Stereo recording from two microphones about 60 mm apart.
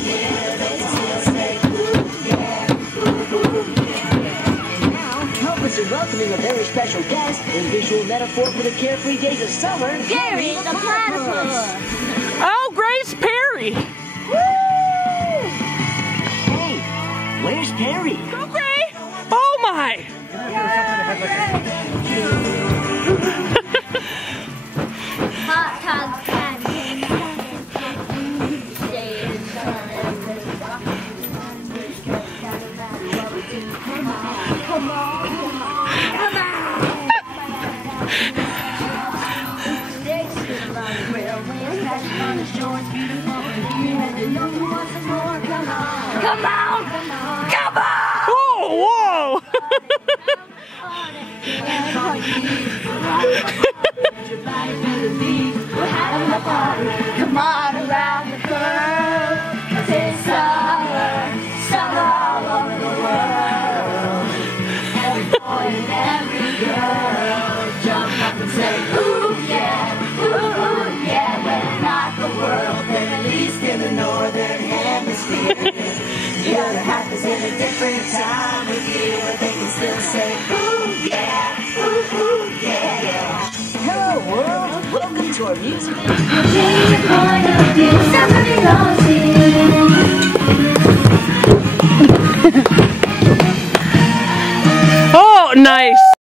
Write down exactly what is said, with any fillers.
Welcoming a very special guest and visual metaphor for the carefree days of summer, Gary the Platypus. Oh, Grace Perry. Woo! Hey, where's Perry? Go, Gray. Oh, my. Hot dog time. Come on. Come on! Come on! Whoa! Whoa! Come on around the curve. It's summer, summer all over the world. Every boy and every girl jump up and say, ooh yeah, ooh yeah. But not the world, at least in the northern hemisphere. The other half is in a different time of year, but they can still say, ooh yeah, ooh, ooh yeah, yeah. Hello world, welcome to our music. Change your point of view, somebody belongs here. Oh, nice.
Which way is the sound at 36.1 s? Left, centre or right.
Left.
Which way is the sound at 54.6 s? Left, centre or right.
Left.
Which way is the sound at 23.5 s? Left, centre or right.
Centre.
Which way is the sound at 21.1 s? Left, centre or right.
Left.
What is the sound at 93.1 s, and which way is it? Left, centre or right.
Music, centre.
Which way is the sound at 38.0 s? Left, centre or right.
Centre.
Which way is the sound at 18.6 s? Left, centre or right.
Centre.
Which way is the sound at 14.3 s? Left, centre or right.
Left.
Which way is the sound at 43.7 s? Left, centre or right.
Left.